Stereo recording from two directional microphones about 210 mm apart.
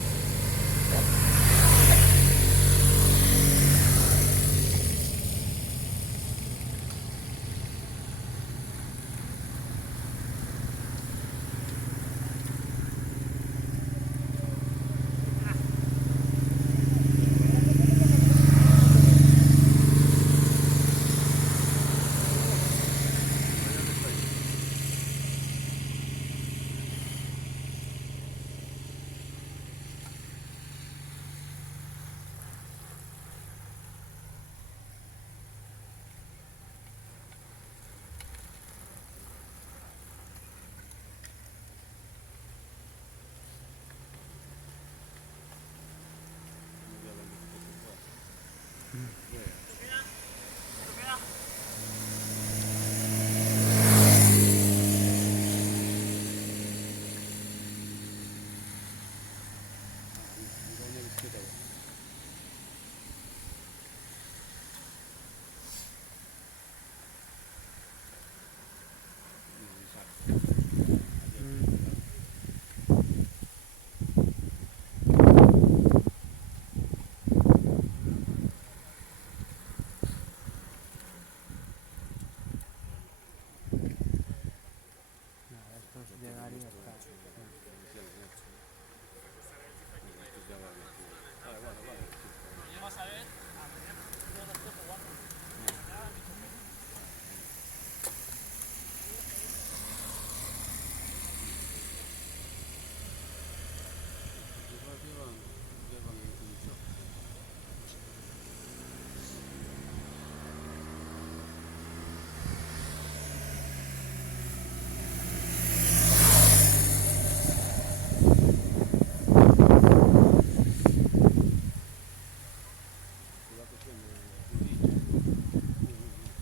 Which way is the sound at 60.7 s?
45° left (ahead or behind).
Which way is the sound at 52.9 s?
35° right (ahead or behind).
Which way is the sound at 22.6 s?
35° left (ahead or behind).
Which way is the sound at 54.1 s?
45° left (ahead or behind).